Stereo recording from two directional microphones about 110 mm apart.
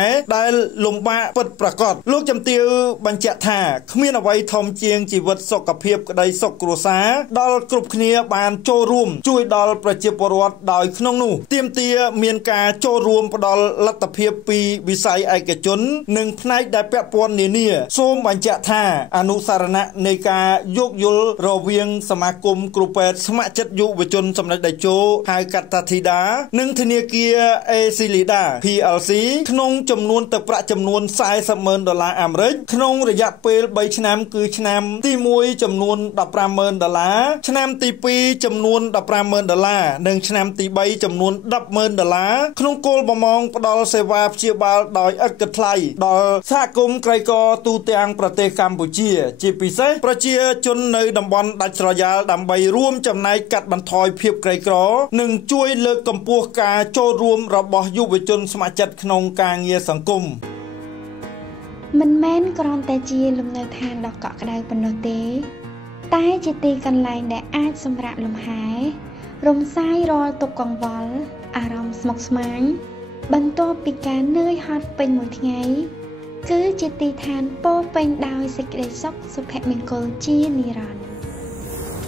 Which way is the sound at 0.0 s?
40° left (ahead or behind).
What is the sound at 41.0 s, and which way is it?
Speech, 35° left (ahead or behind).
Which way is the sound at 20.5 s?
30° left (ahead or behind).